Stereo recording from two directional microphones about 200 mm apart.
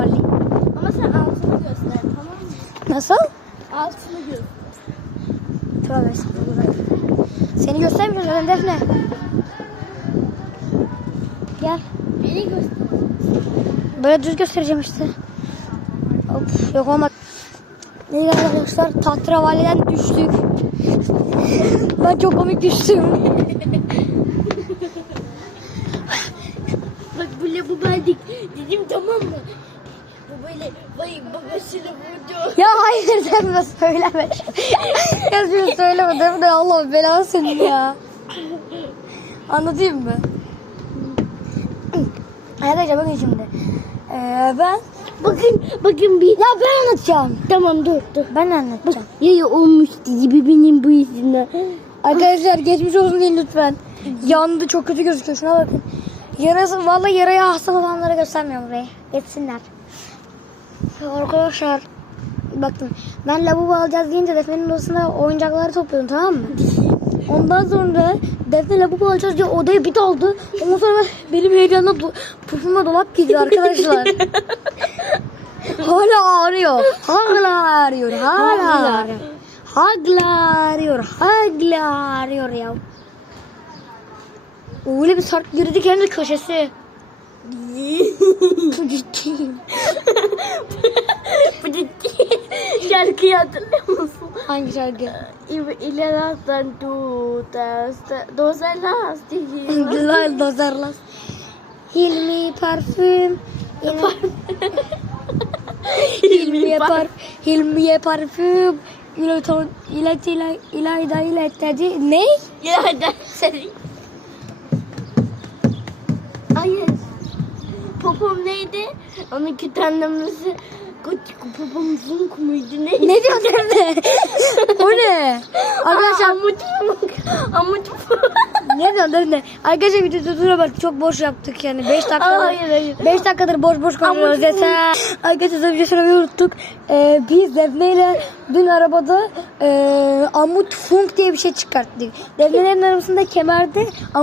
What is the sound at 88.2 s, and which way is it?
Laughter, 15° left (ahead or behind).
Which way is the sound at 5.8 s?
10° left (ahead or behind).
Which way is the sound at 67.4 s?
20° left (ahead or behind).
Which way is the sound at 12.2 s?
50° right (ahead or behind).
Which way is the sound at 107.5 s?
10° left (ahead or behind).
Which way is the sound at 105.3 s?
15° left (ahead or behind).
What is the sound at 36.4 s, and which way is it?
A woman's voice, 20° right (ahead or behind).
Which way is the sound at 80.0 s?
30° left (ahead or behind).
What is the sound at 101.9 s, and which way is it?
A woman's voice, 15° left (ahead or behind).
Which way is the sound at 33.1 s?
20° left (ahead or behind).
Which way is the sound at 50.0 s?
35° right (ahead or behind).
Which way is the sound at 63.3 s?
15° left (ahead or behind).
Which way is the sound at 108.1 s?
5° right (ahead or behind).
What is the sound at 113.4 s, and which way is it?
Speech, 15° right (ahead or behind).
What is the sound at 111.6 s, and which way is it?
Speech, 25° right (ahead or behind).